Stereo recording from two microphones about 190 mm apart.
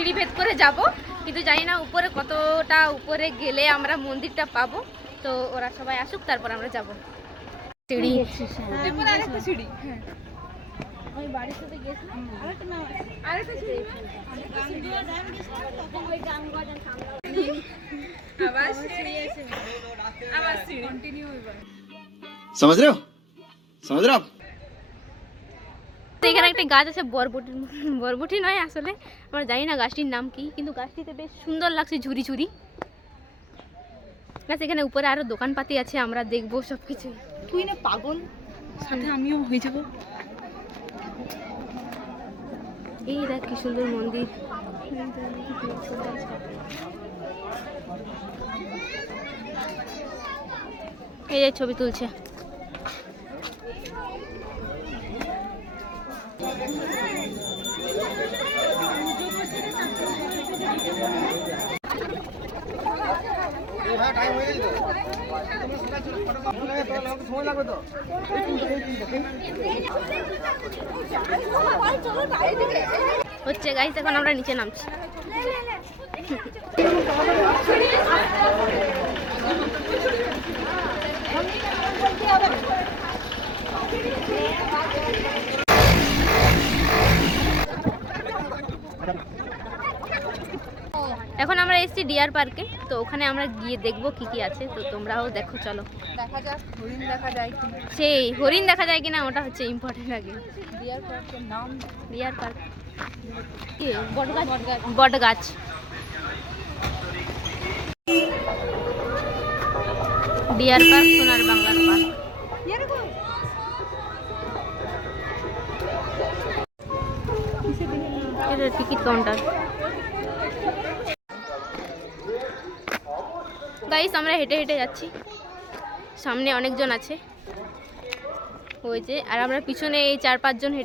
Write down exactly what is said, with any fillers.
সিঁড়ি ভেদ করে যাব, কিন্তু জানি না উপরে কতটা উপরে গেলে আমরা মন্দিরটা পাবো। তো ওরা সবাই আসুক, তারপর আমরা যাব। সিঁড়ি সিঁড়ি হ্যাঁ আমি বাড়ির সাথে গেছিলাম। আরেকটা না আরেকটা সিঁড়ি আবার সিঁড়ি এসে আবার সিঁড়ি কন্টিনিউ হইবা। समझ रहे हो समझ रहे हो आप? এখানে একটা গাছ আছে বরবটি, বরবটি নয় আসলে, আমরা জানি না গাছটির নাম কি, কিন্তু গাছটিতে বেশ সুন্দর লাগছে ঝুরি ঝুরি গাছ। এখানে উপরে আরো দোকানপাতি আছে, আমরা দেখবো সবকিছু। তুই না পাগল, সাথে আমিও হয়ে যাব। এই দেখ কি সুন্দর মন্দির। এই যে ছবি তুলছে। হচ্ছে গাইস, এখন আমরা নিচে নামছি। এখন আমরা এসেছি ডিয়ার পার্কে, তো ওখানে আমরা গিয়ে দেখবো কি কি আছে। তো তোমরাও দেখো, চলো দেখা যাক হরিণ দেখা যায় কিনা। সেই হরিণ দেখা যায় কিনা ওটা হচ্ছে ইম্পর্টেন্ট আগে। ডিয়ার পার্কের নাম ডিয়ার পার্ক। কি বটগাছ? বটগাছ। ডিয়ার পার্ক সোনার বাংলার পার্ক। এটা টিকিট কাউন্টার। গাইস আমরা হেঁটে হেঁটে যাচ্ছি, সামনে অনেকজন আছে ওই যে, আর আমরা পিছনে এই চার পাঁচজন হেঁটে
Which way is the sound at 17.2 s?
65° right (ahead or behind).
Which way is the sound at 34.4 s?
10° left (ahead or behind).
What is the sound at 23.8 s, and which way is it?
A woman's voice, centre (ahead or behind).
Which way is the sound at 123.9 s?
Centre (ahead or behind).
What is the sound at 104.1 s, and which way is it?
Speech, 25° left (ahead or behind).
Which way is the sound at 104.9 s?
5° left (ahead or behind).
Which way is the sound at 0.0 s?
5° left (ahead or behind).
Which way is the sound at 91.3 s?
Centre (ahead or behind).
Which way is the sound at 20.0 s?
50° right (ahead or behind).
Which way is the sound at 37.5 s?
45° left (ahead or behind).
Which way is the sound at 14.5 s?
35° right (ahead or behind).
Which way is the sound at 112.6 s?
40° left (ahead or behind).